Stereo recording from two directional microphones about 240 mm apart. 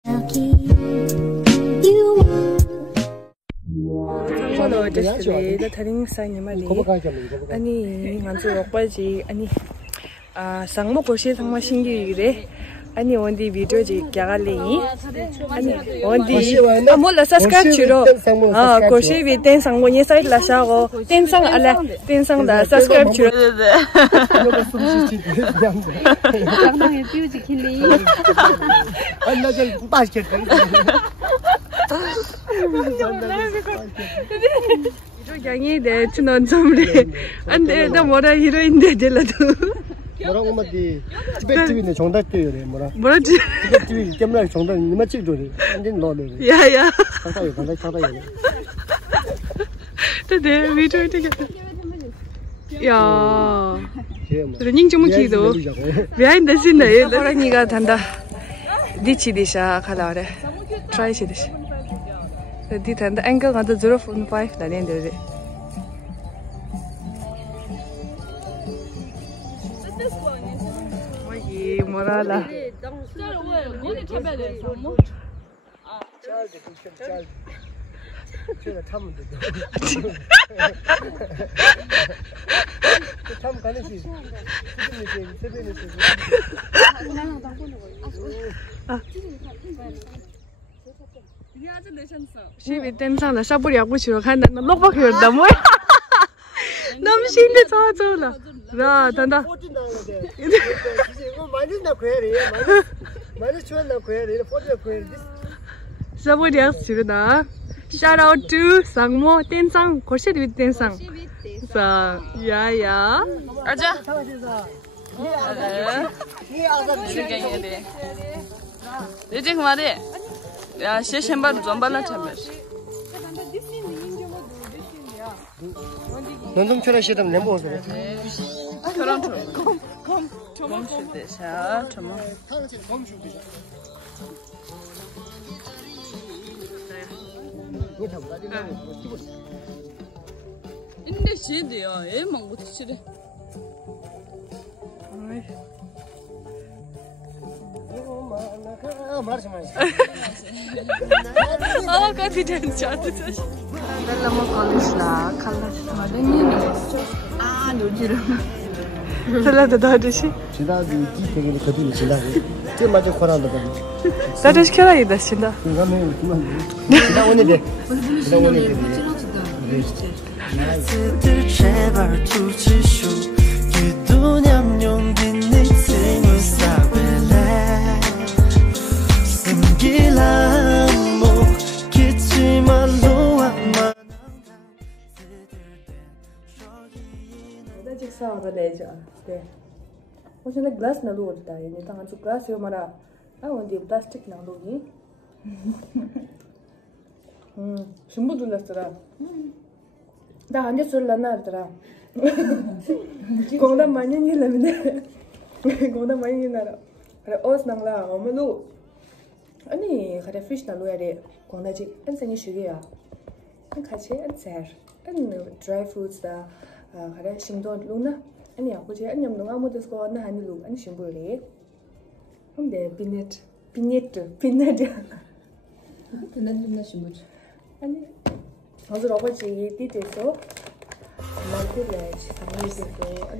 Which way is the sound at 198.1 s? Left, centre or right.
Centre.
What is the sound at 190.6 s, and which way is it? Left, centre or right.
A woman's voice, centre.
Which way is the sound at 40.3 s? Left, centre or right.
Right.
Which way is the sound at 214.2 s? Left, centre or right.
Centre.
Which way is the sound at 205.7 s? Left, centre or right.
Centre.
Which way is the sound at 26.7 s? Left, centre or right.
Right.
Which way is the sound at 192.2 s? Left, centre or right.
Centre.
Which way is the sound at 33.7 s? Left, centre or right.
Right.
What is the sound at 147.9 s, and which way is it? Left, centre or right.
Speech, centre.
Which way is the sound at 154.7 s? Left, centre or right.
Centre.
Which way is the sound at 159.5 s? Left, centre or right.
Centre.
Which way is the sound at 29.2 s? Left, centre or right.
Centre.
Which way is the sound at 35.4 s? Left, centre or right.
Centre.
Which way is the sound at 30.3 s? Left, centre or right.
Right.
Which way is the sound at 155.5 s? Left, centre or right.
Centre.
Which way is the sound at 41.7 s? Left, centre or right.
Centre.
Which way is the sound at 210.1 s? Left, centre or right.
Centre.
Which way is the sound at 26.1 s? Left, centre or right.
Centre.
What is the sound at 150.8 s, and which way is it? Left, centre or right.
Speech, centre.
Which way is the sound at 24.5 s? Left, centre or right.
Centre.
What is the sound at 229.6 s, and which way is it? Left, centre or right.
Speech, centre.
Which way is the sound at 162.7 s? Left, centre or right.
Centre.